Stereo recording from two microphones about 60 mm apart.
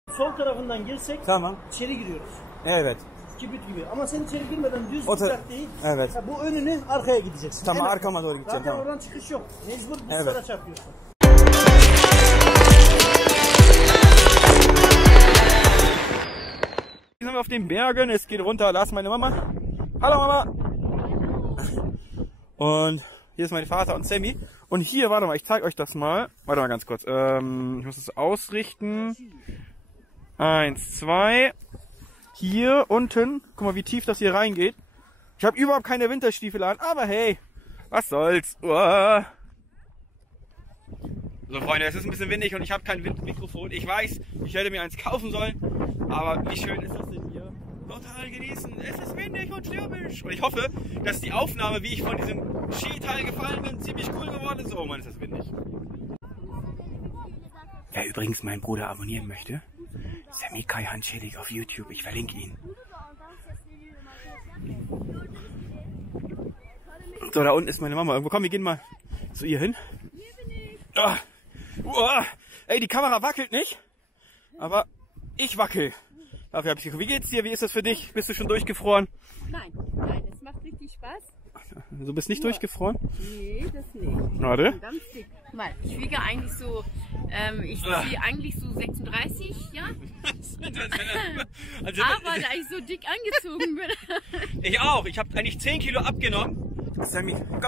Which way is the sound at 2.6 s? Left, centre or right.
Left.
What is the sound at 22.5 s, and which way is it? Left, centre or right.
Speech, left.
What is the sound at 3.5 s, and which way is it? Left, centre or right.
Speech, left.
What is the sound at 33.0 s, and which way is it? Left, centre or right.
Speech, left.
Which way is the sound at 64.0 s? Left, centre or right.
Left.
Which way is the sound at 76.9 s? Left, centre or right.
Left.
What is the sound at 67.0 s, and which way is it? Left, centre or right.
Speech, left.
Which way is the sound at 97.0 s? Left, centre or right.
Left.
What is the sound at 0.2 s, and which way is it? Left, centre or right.
Speech, left.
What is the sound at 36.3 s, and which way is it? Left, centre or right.
Speech, left.